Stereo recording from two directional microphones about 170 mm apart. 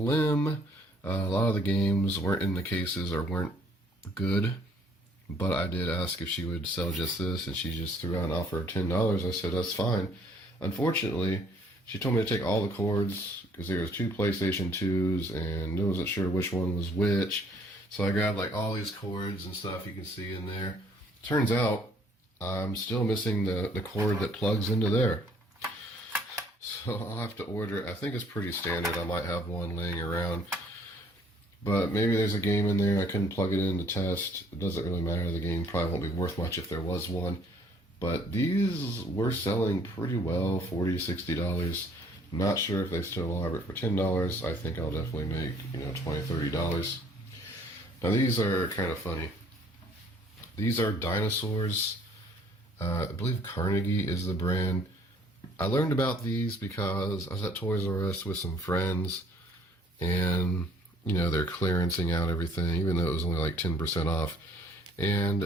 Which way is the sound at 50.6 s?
15° left (ahead or behind).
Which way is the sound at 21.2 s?
10° left (ahead or behind).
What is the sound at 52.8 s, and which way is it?
Speech, 15° left (ahead or behind).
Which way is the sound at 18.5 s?
25° left (ahead or behind).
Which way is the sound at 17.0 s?
5° left (ahead or behind).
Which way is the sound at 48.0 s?
15° left (ahead or behind).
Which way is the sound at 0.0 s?
10° left (ahead or behind).